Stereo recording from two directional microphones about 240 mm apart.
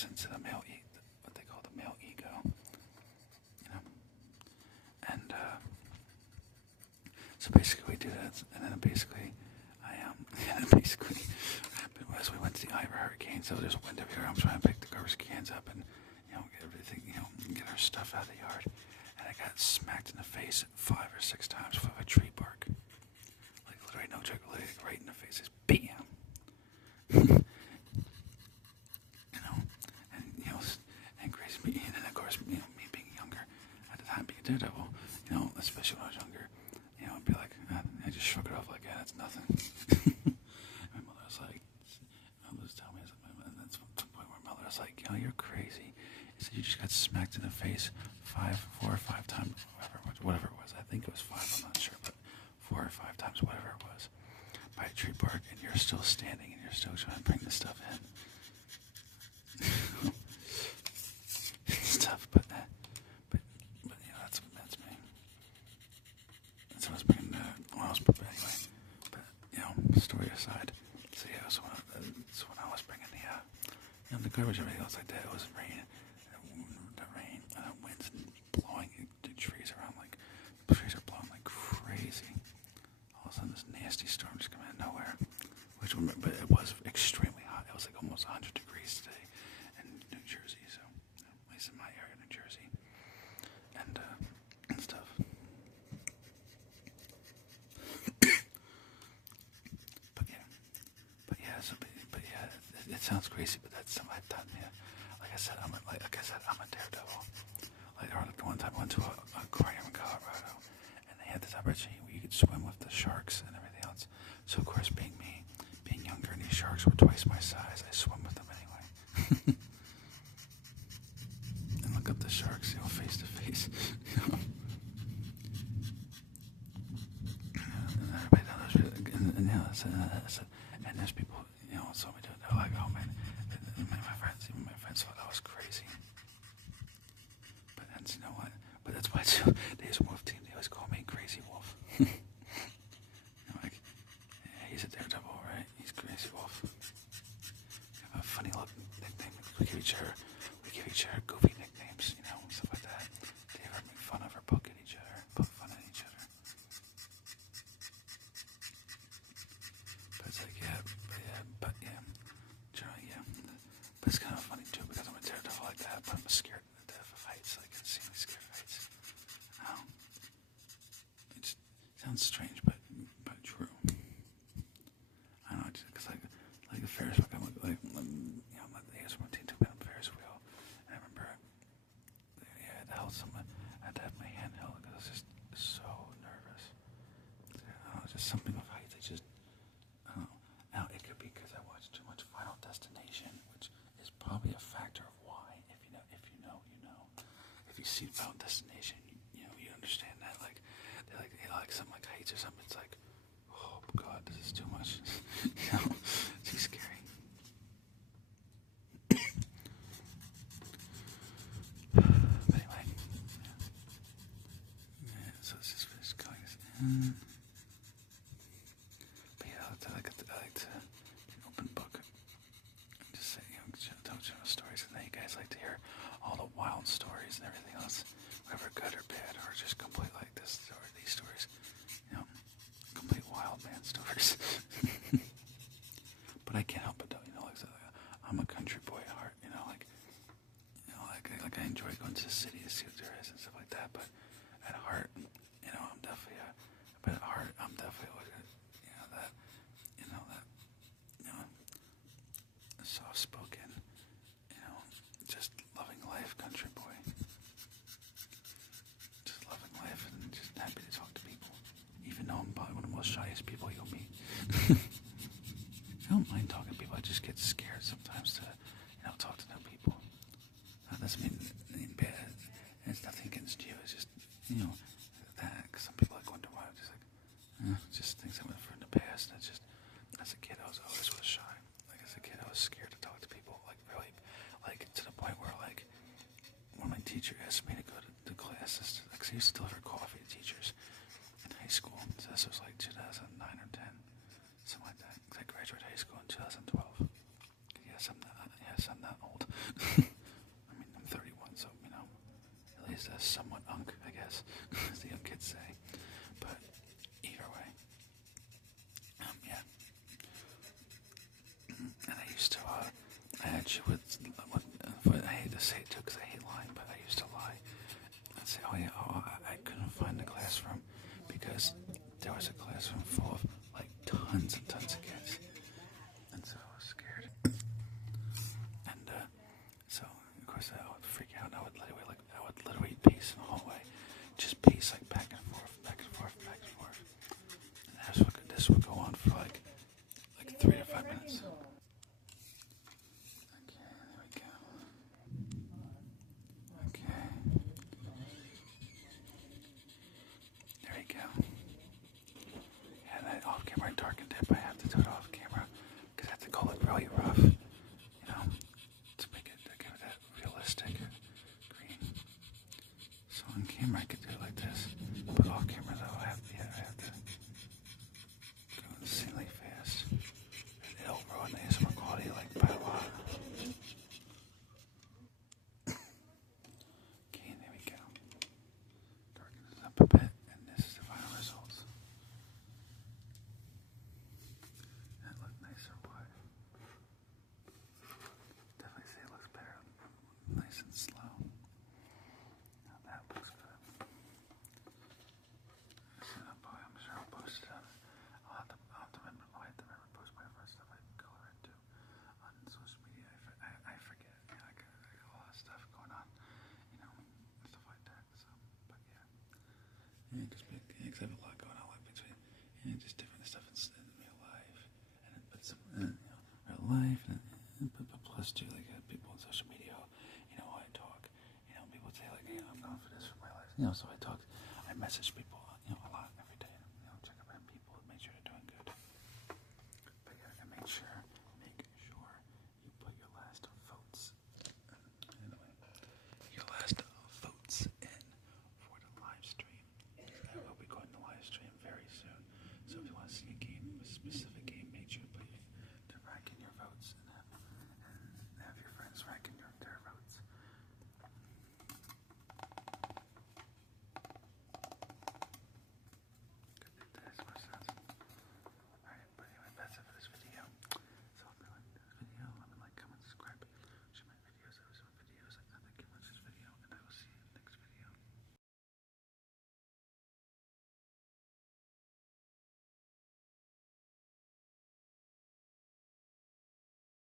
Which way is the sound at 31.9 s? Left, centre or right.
Left.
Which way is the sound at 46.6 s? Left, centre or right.
Left.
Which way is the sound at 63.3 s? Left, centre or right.
Left.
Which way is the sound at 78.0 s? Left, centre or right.
Left.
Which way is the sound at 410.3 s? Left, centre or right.
Centre.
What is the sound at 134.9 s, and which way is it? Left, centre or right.
Whispering, left.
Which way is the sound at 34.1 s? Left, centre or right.
Left.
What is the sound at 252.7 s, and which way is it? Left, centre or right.
Whispering, left.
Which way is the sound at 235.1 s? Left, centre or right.
Left.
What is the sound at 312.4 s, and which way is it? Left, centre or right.
Speech, left.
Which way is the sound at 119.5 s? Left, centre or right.
Left.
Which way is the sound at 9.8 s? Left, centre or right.
Left.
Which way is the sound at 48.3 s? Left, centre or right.
Left.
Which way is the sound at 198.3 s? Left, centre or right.
Left.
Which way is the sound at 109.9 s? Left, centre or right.
Left.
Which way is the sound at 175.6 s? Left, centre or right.
Left.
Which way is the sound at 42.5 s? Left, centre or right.
Left.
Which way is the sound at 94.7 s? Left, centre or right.
Left.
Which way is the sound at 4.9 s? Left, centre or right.
Left.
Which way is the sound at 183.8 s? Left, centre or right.
Left.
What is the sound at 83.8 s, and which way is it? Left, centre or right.
Whispering, left.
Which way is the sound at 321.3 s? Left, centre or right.
Left.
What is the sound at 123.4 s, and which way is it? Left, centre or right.
Rub, left.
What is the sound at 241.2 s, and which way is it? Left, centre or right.
Whispering, left.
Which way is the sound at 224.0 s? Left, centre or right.
Left.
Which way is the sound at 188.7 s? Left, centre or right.
Left.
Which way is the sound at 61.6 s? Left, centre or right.
Left.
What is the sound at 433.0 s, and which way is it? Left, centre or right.
Whispering, centre.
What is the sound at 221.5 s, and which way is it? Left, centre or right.
Writing, left.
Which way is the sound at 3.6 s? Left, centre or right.
Left.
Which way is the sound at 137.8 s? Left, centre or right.
Left.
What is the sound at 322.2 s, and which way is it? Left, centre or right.
Speech, left.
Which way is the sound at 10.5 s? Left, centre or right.
Left.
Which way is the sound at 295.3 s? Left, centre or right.
Left.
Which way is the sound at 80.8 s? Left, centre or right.
Left.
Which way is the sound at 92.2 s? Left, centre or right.
Left.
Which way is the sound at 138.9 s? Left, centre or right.
Left.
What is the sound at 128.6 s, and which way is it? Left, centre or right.
Whispering, left.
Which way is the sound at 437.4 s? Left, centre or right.
Right.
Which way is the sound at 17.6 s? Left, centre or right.
Left.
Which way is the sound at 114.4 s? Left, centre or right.
Left.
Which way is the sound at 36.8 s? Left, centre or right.
Left.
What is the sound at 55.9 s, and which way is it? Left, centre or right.
Speech, left.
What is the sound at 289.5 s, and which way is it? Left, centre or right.
Whispering, left.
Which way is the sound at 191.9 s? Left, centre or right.
Left.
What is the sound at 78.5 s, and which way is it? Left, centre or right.
Whispering, left.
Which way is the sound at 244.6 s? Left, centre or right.
Left.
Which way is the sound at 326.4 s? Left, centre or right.
Centre.